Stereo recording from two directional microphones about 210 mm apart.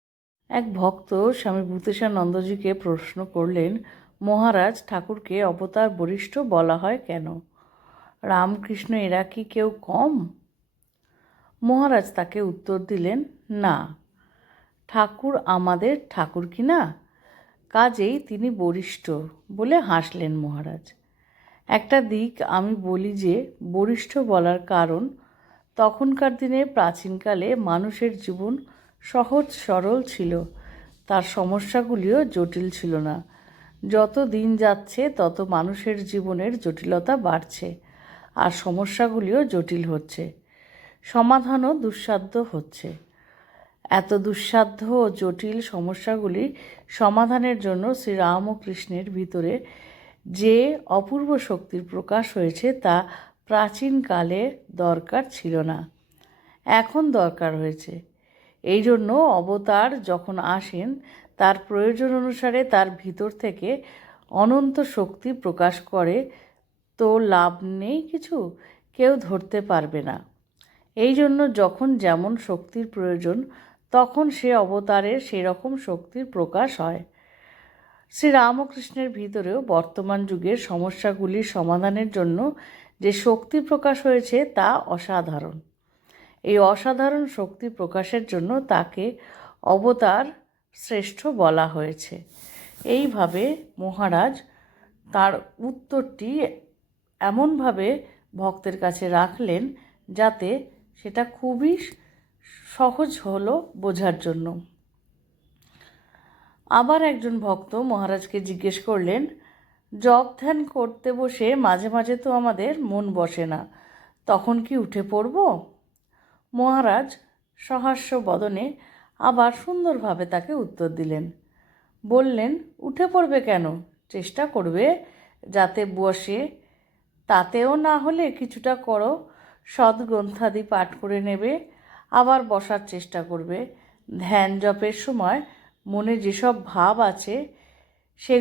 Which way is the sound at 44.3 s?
Centre (ahead or behind).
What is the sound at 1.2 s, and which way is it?
A woman's voice, centre (ahead or behind).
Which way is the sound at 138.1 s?
5° right (ahead or behind).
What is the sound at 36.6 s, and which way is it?
Speech, centre (ahead or behind).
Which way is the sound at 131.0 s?
30° right (ahead or behind).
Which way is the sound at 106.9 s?
5° right (ahead or behind).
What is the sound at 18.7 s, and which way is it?
A woman's voice, centre (ahead or behind).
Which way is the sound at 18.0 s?
40° right (ahead or behind).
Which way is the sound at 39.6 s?
45° right (ahead or behind).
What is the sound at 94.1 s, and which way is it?
A woman's voice, 5° right (ahead or behind).